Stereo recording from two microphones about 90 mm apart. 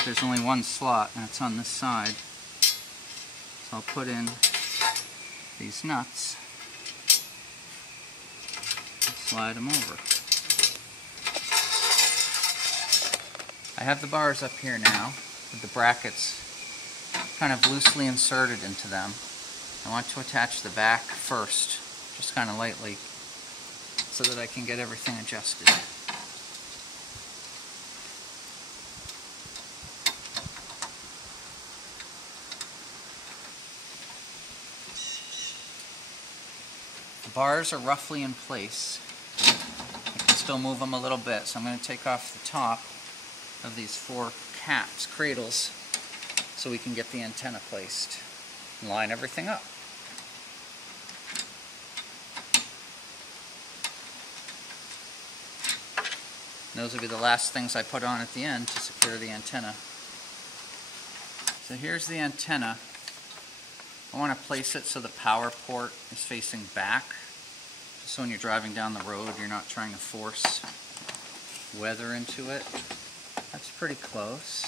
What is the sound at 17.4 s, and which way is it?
Stir, 10° left (ahead or behind).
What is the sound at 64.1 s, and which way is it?
Speech, 5° left (ahead or behind).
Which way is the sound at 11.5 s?
15° left (ahead or behind).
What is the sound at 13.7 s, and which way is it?
Stir, 15° left (ahead or behind).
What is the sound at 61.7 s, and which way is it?
Speech, 10° left (ahead or behind).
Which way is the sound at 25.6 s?
10° right (ahead or behind).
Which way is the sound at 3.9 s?
5° left (ahead or behind).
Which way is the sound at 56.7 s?
Centre (ahead or behind).